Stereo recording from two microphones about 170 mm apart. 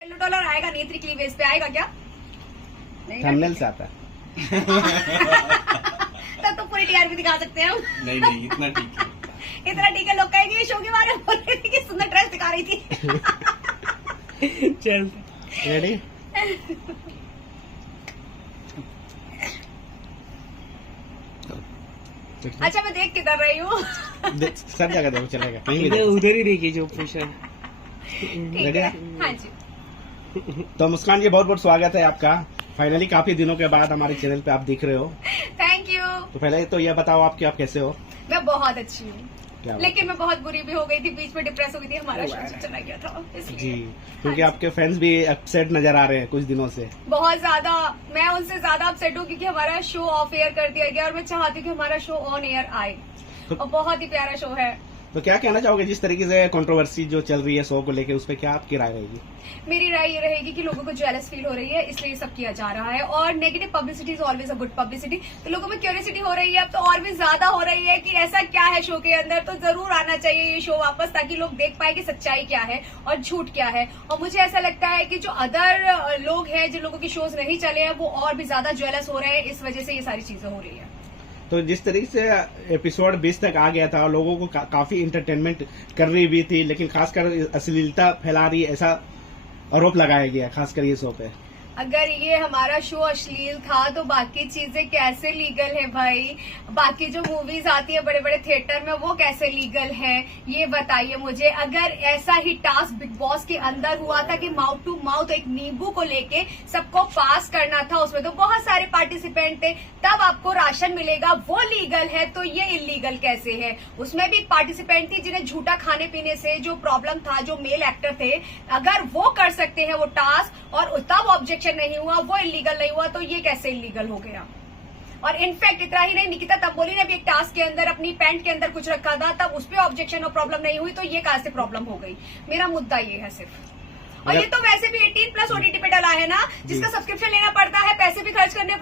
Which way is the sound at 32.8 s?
90° left.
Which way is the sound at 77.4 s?
10° right (ahead or behind).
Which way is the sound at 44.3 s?
90° left.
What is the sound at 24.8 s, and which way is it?
Speech, 80° left.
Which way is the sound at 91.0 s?
65° left (ahead or behind).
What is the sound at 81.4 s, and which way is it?
Speech, 90° left.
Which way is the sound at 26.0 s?
50° right (ahead or behind).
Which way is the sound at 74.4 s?
10° right (ahead or behind).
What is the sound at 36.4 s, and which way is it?
A man's voice, 90° left.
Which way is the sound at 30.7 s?
90° left.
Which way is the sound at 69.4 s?
10° right (ahead or behind).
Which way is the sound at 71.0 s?
10° right (ahead or behind).